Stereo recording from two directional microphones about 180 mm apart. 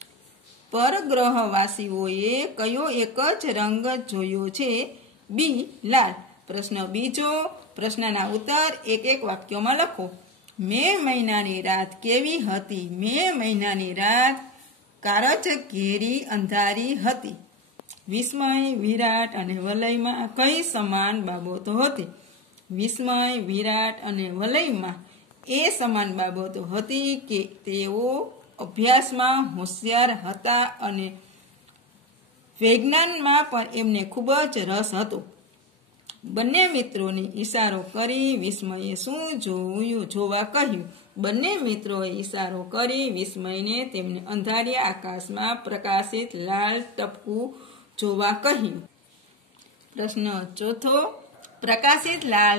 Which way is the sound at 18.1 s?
40° right (ahead or behind).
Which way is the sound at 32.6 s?
35° right (ahead or behind).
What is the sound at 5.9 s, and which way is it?
A woman's voice, 30° right (ahead or behind).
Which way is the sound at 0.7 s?
35° right (ahead or behind).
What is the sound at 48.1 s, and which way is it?
Speech, 35° right (ahead or behind).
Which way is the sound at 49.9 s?
40° right (ahead or behind).